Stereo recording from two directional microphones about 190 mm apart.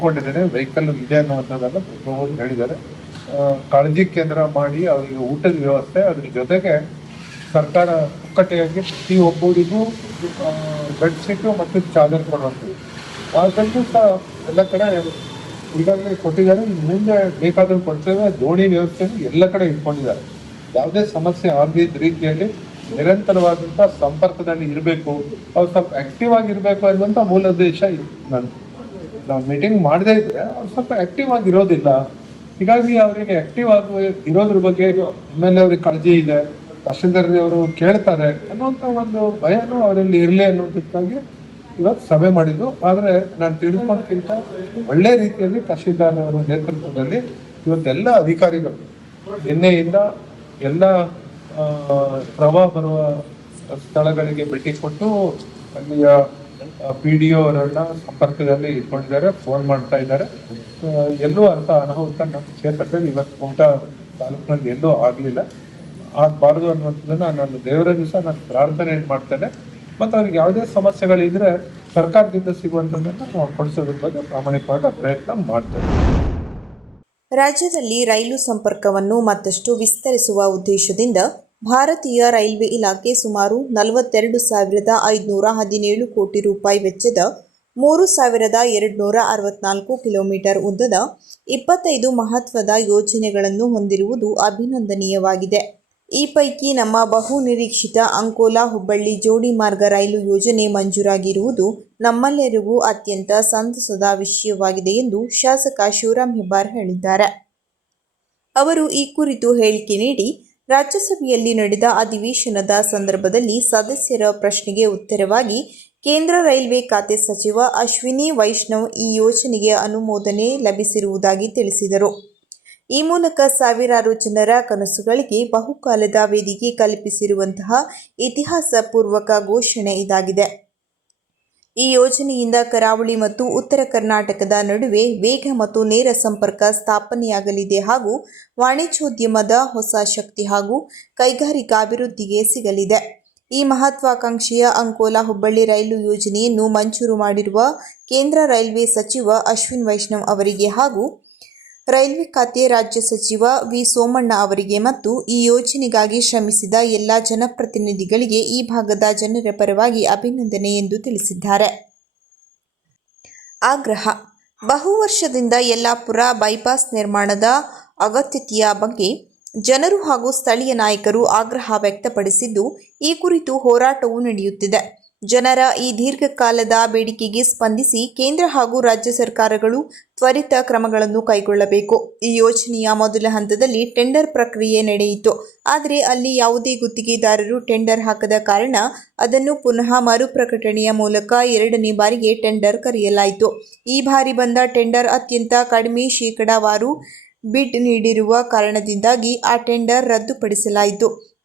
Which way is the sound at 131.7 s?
10° right (ahead or behind).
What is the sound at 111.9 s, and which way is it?
A woman's voice, 10° right (ahead or behind).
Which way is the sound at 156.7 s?
20° right (ahead or behind).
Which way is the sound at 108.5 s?
5° right (ahead or behind).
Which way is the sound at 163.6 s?
Centre (ahead or behind).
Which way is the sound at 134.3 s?
10° right (ahead or behind).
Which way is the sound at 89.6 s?
10° right (ahead or behind).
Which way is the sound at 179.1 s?
5° right (ahead or behind).